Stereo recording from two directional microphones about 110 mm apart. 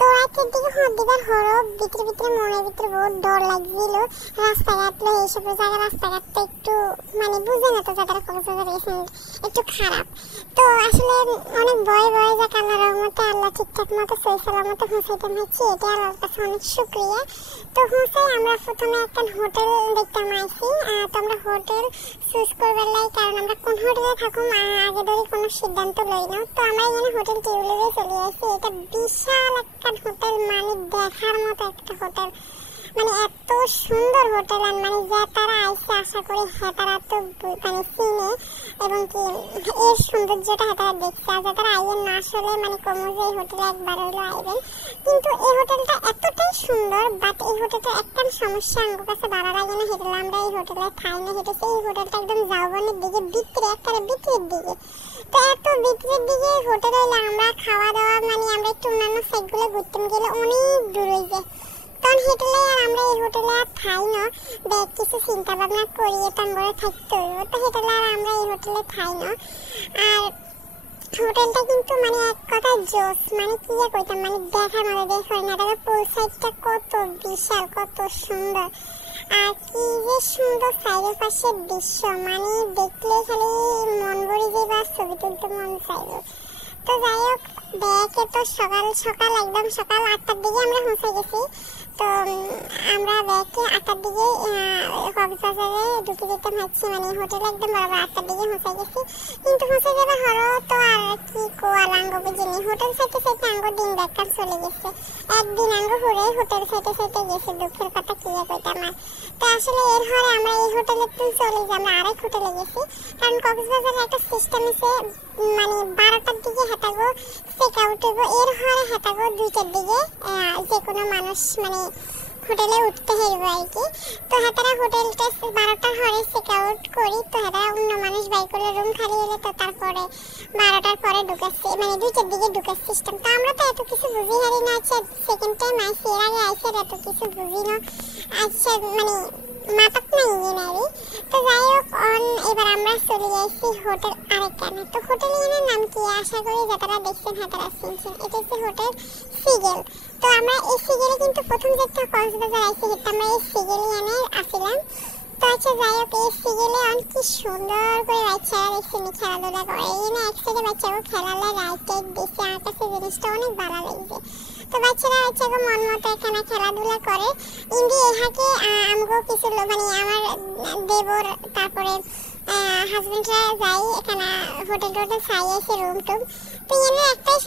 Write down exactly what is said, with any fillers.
তো একের দিকে হর দিবার হরব ভিতরে ভিতরে মনের ভিতরে বহুত ডর লাগছিল রাস্তাঘাট লো এইসব জায়গা রাস্তাঘাটটা একটু মানে বুঝে না তো যারা কক্সবাজার গেছেন একটু খারাপ তো আসলে অনেক ভয় ভয় যে আল্লাহর রহমতে আল্লাহ ঠিকঠাক মতো সহি সালামতে পৌঁছাইতে পারছি এটা আল্লাহর কাছে অনেক শুকরিয়া তো হোসে আমরা প্রথমে একটা হোটেল দেখতাম আইছি তো আমরা হোটেল চুজ করবার লাই কারণ আমরা কোন হোটেলে থাকুম আগে ধরে কোনো সিদ্ধান্ত লই না তো আমরা এখানে হোটেল টিউলিপে চলে আসি এটা বিশাল একটা হোটেল মানে দেখার মতো একটা হোটেল মানে এত সুন্দর হোটেল আর মানে যে তারা আইসে আশা করি হ্যাঁ তারা তো মানে চিনে এবং কি এর সৌন্দর্যটা তারা দেখছে আর যারা আইয়েন না আসলে মানে কমো যে এই হোটেলে একবার হলো আইবেন কিন্তু এই হোটেলটা এতটাই সুন্দর বাট এই হোটেলটা একটা সমস্যা আমার কাছে ভালো লাগে না হেঁটে আমরা এই হোটেলে খাই না হেঁটেছি এই হোটেলটা একদম যাওবনের দিকে ভিতরে একটা ভিতরের দিকে তো এত ভিতরের দিকে হোটেল হইলে আমরা খাওয়া দাওয়া মানে আমরা একটু অন্যান্য সাইডগুলো ঘুরতে গেলে অনেক দূর হয়ে যায় তখন হেঁটেলে আর আমরা এই হোটেলে আর খাই না ব্যাগ কিছু চিন্তা ভাবনা করিয়ে তখন বলে থাকতে হইব তো হেঁটেলে আর আমরা এই হোটেলে খাই না আর হোটেলটা কিন্তু মানে এক কথায় জোস মানে কি কইতাম মানে দেখার মতো দেখো না দেখো পুল সাইডটা কত বিশাল কত সুন্দর আর কি যে সুন্দর সাইডের পাশে দৃশ্য মানে দেখলে খালি মন ভরে যাবে আর ছবি তুলতে মন চাইবে তো যাই হোক ব্যাগে তো সকাল সকাল একদম সকাল আটটার দিকে আমরা পৌঁছে গেছি তো আমরা ব্যাগে আটটার দিকে কক্সবাজারে ঢুকে যেতে পারছি মানে হোটেলে একদম বরাবর আটটার দিকে পৌঁছে গেছি কিন্তু পৌঁছে যাবে হলো তো আর কি কোয়ালাঙ্গ বুঝিনি হোটেল সাইতে সাইতে আঙ্গ দিন ব্যাগটা চলে গেছে একদিন আঙ্গ ঘুরে হোটেল সাইতে সাইতে গেছে দুঃখের কথা কি কইতাম আর তো আসলে এর হরে আমরা এই হোটেলে চলে যাই আমরা আরেক হোটেলে গেছি কারণ কক্সবাজারে একটা সিস্টেম আছে মানে বারোটার দিকে হেঁটাগো চেক আউট হইব এর হরে হেঁটাগো দুইটার দিকে যে কোনো মানুষ মানে হোটেলে উঠতে হেরবো আর কি তো হেতারা হোটেলটা বারোটার হরে চেক আউট করি তো হেতারা অন্য মানুষ বাই করে রুম খালি হলে তো তারপরে বারোটার পরে ঢুকাচ্ছে মানে দুইটার দিকে ঢুকার সিস্টেম তো আমরা তো এত কিছু বুঝি হারি না আচ্ছা সেকেন্ড টাইম আইসি এর আগে আইসি এত কিছু বুঝি না আচ্ছা মানে মাথাত না ইঞ্জিনিয়ারি তো যাই হোক অন এবার আমরা চলে যাইছি হোটেল আরেকখানে তো হোটেল এর নাম কি আশা করি যারা দেখছেন হাতারা শুনছেন এটা হচ্ছে হোটেল সিগেল তো আমরা এই সিগেলে কিন্তু প্রথম যেটা কক্সবাজার আইছি সেটা আমরা এই সিগেলে এনে আসিলাম তো আচ্ছা যাই হোক এই সিগেলে অনেক কি সুন্দর করে বাচ্চারা দেখছেন খেলাধুলা করে এখানে এক সাইডে বাচ্চাকে খেলালে রাইট টাইট দিচ্ছে আমার কাছে জিনিসটা অনেক ভালো লাগছে তো বাচ্চারা বাচ্চাকে মন মতো এখানে খেলাধুলা করে ইন্দি এহাকে আমগো কিছু মানে আমার দেবর তারপরে হাজবেন্ডরা যাই এখানে হোটেল টোটেল চাই আছে রুম টুম তো এখানে একটাই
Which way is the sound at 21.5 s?
50° right (ahead or behind).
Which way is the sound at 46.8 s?
20° right (ahead or behind).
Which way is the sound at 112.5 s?
10° right (ahead or behind).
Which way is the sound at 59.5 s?
Centre (ahead or behind).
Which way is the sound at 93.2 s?
10° right (ahead or behind).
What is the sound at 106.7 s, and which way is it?
Speech, 20° left (ahead or behind).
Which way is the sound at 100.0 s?
Centre (ahead or behind).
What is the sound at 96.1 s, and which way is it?
Child singing, 15° right (ahead or behind).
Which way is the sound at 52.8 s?
25° left (ahead or behind).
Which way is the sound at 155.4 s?
5° right (ahead or behind).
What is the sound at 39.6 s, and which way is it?
Speech, 20° right (ahead or behind).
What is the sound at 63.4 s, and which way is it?
Speech, 15° right (ahead or behind).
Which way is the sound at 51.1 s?
20° left (ahead or behind).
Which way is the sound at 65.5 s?
15° right (ahead or behind).